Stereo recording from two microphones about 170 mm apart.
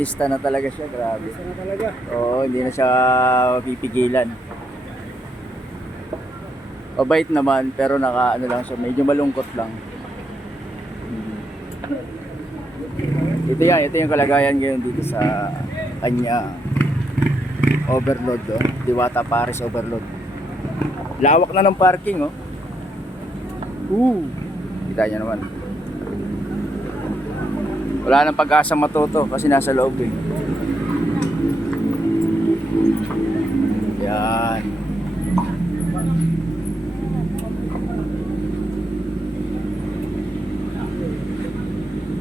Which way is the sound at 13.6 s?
15° left (ahead or behind).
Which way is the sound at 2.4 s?
15° left (ahead or behind).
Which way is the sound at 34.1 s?
20° left (ahead or behind).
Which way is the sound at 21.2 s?
50° left (ahead or behind).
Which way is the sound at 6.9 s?
Centre (ahead or behind).